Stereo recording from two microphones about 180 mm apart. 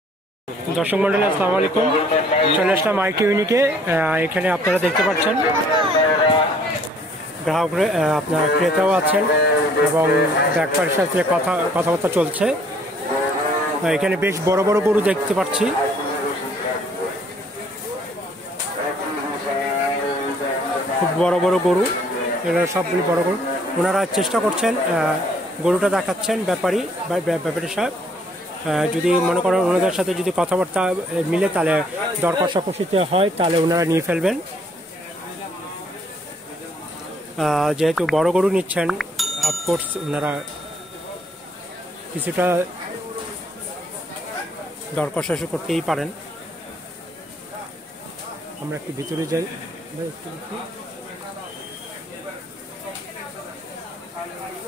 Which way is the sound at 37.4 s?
Centre (ahead or behind).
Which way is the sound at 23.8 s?
Centre (ahead or behind).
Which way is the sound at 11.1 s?
10° right (ahead or behind).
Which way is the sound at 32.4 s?
30° right (ahead or behind).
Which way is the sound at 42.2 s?
10° right (ahead or behind).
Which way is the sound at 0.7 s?
5° right (ahead or behind).